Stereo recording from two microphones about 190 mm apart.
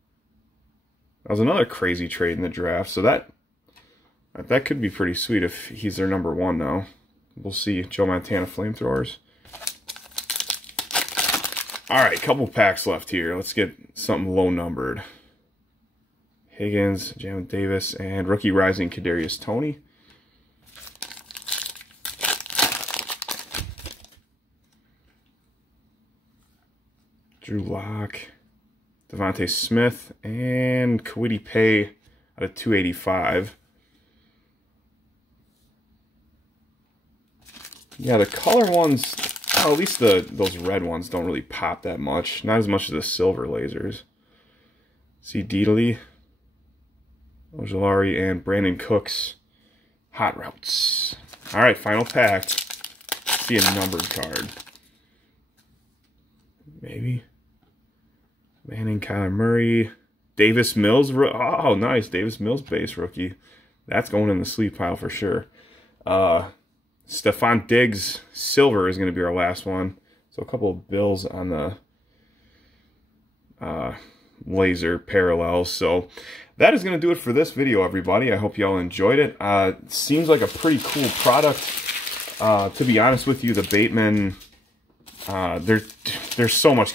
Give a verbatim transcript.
That was another crazy trade in the draft. So that that could be pretty sweet if he's their number one, though. We'll see. Joe Montana Flamethrowers. All right, couple packs left here. Let's get something low-numbered. Higgins, Jamin Davis, and rookie rising Kadarius Toney. Drew Lock, Devontae Smith, and Kwity Paye out of two eighty-five. Yeah, the color ones, oh, at least the those red ones don't really pop that much. Not as much as the silver lasers. See Deedley, Ojulari, and Brandon Cooks. Hot routes. All right, final pack. See a numbered card. Maybe. Manning, Kyler Murray, Davis Mills. Oh, nice. Davis Mills base rookie. That's going in the sleeve pile for sure. Uh, Stephon Diggs silver is going to be our last one. So a couple of Bills on the uh, laser parallels. So that is going to do it for this video, everybody. I hope you all enjoyed it. Uh, seems like a pretty cool product. Uh, to be honest with you, the Bateman, uh, there's, there's so much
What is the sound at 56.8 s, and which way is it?
Speech, 10° left (ahead or behind).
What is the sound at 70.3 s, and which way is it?
Speech, 25° left (ahead or behind).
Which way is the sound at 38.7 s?
5° left (ahead or behind).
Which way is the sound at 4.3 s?
10° left (ahead or behind).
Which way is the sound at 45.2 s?
10° left (ahead or behind).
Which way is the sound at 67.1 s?
10° left (ahead or behind).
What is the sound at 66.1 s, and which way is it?
Speech, 25° left (ahead or behind).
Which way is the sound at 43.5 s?
5° left (ahead or behind).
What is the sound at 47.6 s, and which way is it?
Speech, 10° left (ahead or behind).